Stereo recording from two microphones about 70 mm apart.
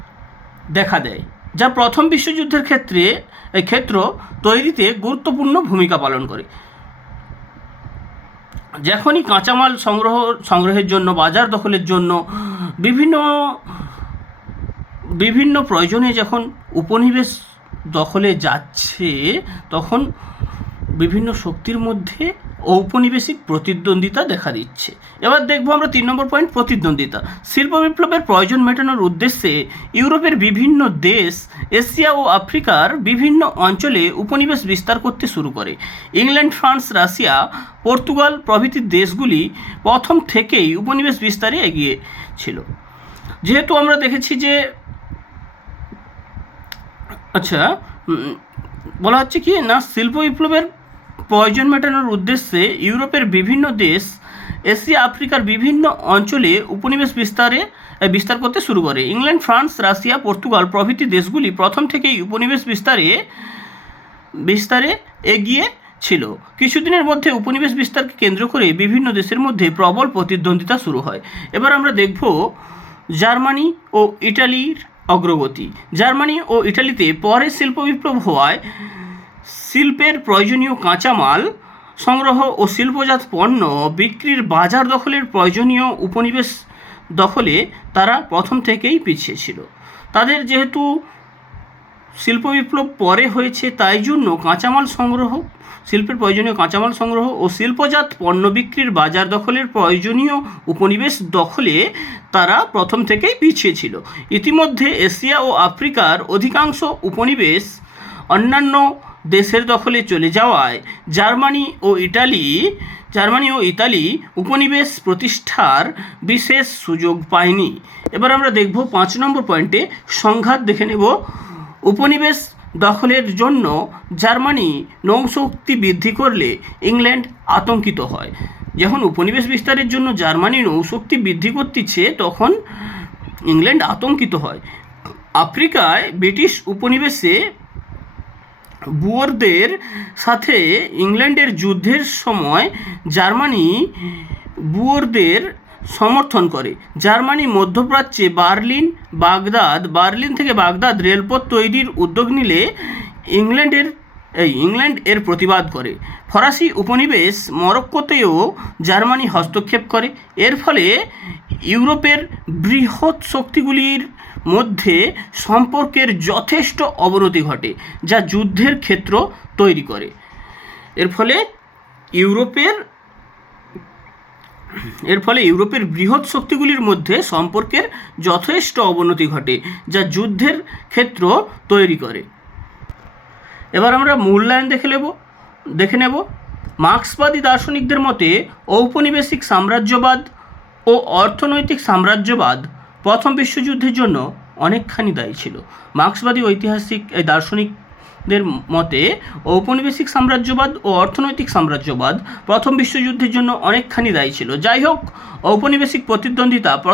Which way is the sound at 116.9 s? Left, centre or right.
Right.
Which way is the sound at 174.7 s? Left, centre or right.
Right.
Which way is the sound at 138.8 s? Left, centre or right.
Right.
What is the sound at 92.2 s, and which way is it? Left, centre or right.
Speech, right.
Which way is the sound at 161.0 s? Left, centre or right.
Right.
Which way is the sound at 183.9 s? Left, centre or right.
Right.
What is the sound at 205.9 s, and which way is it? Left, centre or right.
Speech, right.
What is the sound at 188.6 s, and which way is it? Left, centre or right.
Speech, right.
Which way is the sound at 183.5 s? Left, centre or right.
Right.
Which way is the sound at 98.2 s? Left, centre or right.
Right.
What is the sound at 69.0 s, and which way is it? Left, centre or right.
Speech, right.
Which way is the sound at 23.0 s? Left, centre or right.
Right.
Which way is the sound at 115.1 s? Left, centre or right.
Right.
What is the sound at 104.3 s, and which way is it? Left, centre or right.
Speech, right.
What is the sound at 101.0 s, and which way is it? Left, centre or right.
Speech, right.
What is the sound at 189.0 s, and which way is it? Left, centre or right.
Speech, right.